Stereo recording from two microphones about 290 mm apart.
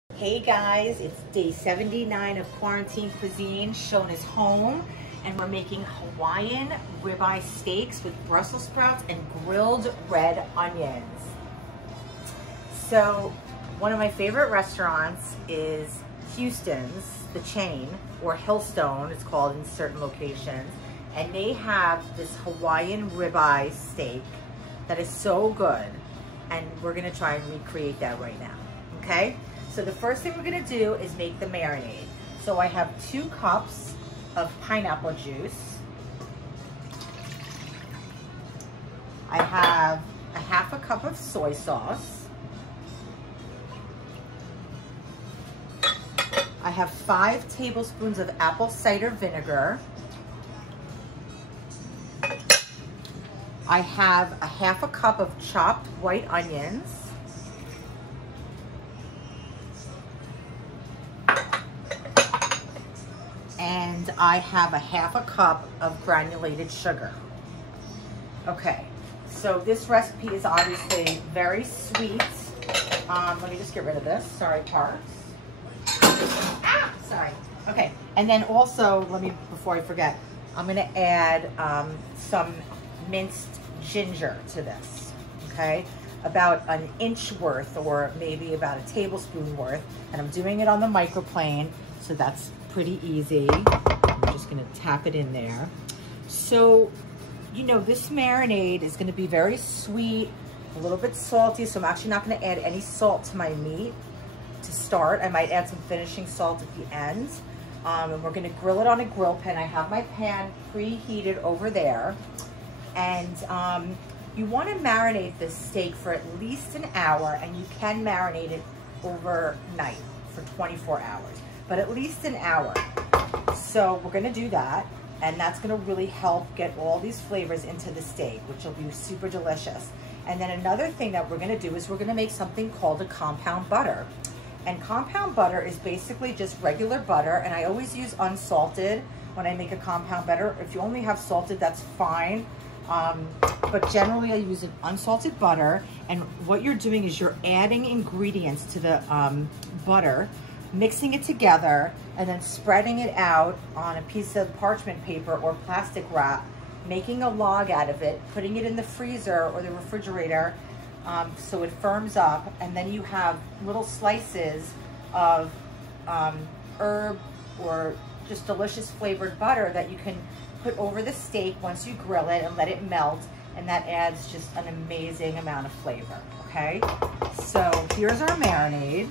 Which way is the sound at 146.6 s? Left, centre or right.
Right.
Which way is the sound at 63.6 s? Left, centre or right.
Centre.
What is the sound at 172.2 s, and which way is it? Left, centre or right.
A woman's voice, centre.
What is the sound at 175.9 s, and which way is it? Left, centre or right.
A woman's voice, centre.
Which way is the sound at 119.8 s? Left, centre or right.
Centre.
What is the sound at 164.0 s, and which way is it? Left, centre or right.
A woman's voice, centre.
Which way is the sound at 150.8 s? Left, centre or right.
Right.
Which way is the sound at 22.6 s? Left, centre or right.
Centre.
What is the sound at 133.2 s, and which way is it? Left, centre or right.
A woman's voice, centre.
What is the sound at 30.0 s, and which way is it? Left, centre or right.
A woman's voice, centre.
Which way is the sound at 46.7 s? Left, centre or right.
Centre.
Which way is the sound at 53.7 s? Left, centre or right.
Centre.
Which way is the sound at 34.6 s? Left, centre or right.
Centre.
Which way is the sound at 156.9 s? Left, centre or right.
Centre.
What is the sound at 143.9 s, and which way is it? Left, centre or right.
A woman's voice, centre.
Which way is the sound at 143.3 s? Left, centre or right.
Centre.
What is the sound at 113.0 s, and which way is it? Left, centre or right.
A woman's voice, centre.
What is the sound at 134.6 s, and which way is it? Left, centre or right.
A woman's voice, centre.